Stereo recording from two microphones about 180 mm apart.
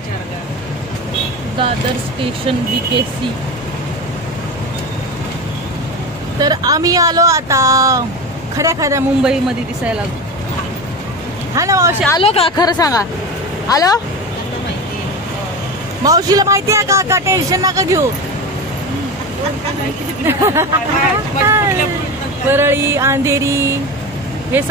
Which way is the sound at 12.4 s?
25° left (ahead or behind).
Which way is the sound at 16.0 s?
20° right (ahead or behind).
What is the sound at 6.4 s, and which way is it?
A woman's voice, 20° right (ahead or behind).